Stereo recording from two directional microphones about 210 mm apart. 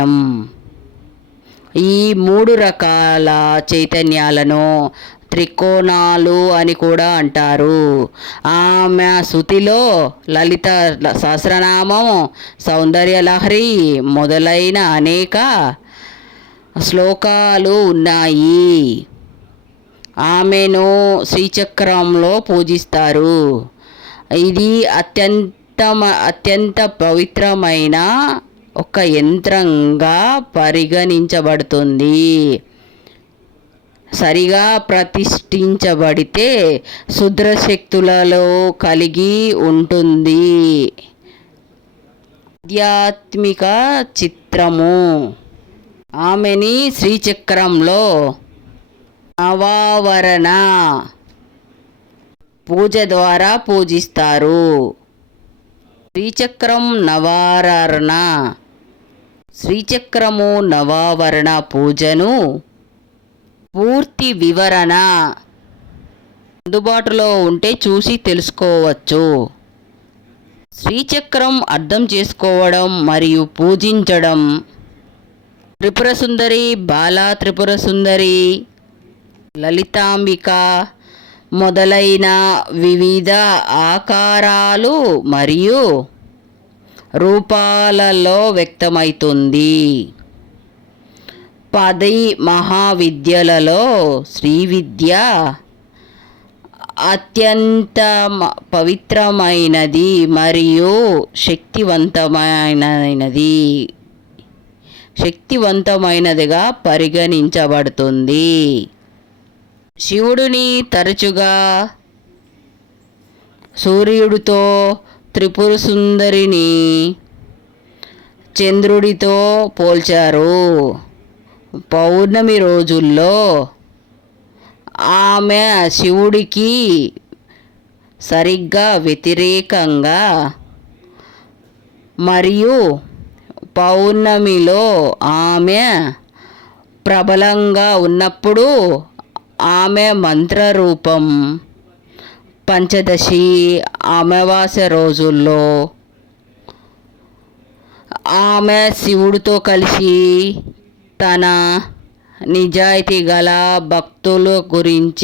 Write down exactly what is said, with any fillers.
ఈ మూడు రకాల చైతన్యాలను త్రికోణాలు అని కూడా అంటారు. ఆమె శృతిలో లలిత సహస్రనామం, సౌందర్యలహరి మొదలైన అనేక శ్లోకాలు ఉన్నాయి. ఆమెను శ్రీచక్రంలో పూజిస్తారు. ఇది అత్యంత అత్యంత పవిత్రమైన ఒక యంత్రంగా పరిగణించబడుతుంది. సరిగా ప్రతిష్ఠించబడితే శుద్ర శక్తులలో కలిగి ఉంటుంది. ఆధ్యాత్మిక చిత్రము. ఆమెని శ్రీచక్రంలో నవావరణ పూజ ద్వారా పూజిస్తారు. శ్రీచక్రం నవావరణ శ్రీచక్రము నవావరణ పూజను పూర్తి వివరణ అందుబాటులో ఉంటే చూసి తెలుసుకోవచ్చు. శ్రీచక్రం అర్థం చేసుకోవడం మరియు పూజించడం. త్రిపుర సుందరి, బాలా త్రిపుర సుందరి, లలితాంబిక మొదలైన వివిధ ఆకారాలు మరియు రూపాలలో వ్యక్తమవుతుంది. పది మహావిద్యలలో శ్రీ విద్య అత్యంత పవిత్రమైనది మరియు శక్తివంతమైనది శక్తివంతమైనదిగా పరిగణించబడుతుంది. శివుడిని తరచుగా సూర్యుడితో, త్రిపుర సుందరిని చంద్రుడితో పోల్చారు. పౌర్ణమి రోజుల్లో ఆమె శివుడికి సరిగ్గా వ్యతిరేకంగా మరియు పౌర్ణమిలో ఆమె ప్రబలంగా ఉన్నప్పుడు ఆమె మంత్రరూపం. పంచదశి అమావాస్య రోజుల్లో ఆమె శివుడితో కలిసి తన నిజాయితీ గల భక్తుల గురించి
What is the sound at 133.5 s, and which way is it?
Speech, 35° left (ahead or behind).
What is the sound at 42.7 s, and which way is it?
Speech, 40° left (ahead or behind).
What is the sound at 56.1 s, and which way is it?
Speech, 40° left (ahead or behind).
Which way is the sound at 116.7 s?
10° left (ahead or behind).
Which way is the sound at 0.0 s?
30° left (ahead or behind).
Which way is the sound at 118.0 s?
35° left (ahead or behind).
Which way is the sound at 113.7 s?
35° left (ahead or behind).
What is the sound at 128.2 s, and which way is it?
Speech, 35° left (ahead or behind).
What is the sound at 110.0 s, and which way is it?
Speech, 35° left (ahead or behind).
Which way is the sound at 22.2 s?
35° left (ahead or behind).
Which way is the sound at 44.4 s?
35° left (ahead or behind).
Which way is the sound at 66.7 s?
40° left (ahead or behind).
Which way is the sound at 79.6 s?
40° left (ahead or behind).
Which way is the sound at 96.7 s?
40° left (ahead or behind).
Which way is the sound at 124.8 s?
40° left (ahead or behind).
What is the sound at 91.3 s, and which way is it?
Speech, 40° left (ahead or behind).